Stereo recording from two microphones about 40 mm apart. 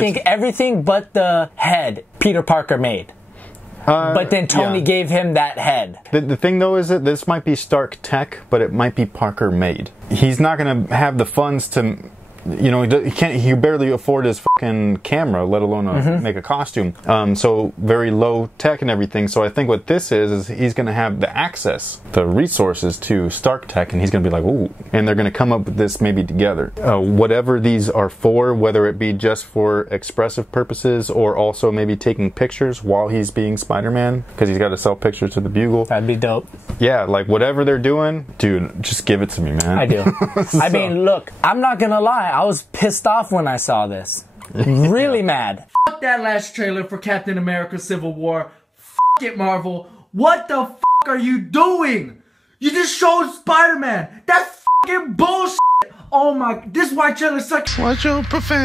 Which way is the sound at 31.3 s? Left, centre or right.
Left.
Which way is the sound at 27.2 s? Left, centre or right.
Left.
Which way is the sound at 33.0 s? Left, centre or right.
Right.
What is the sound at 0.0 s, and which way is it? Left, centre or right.
Speech, left.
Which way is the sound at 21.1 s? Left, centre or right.
Right.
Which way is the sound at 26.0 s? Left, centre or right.
Right.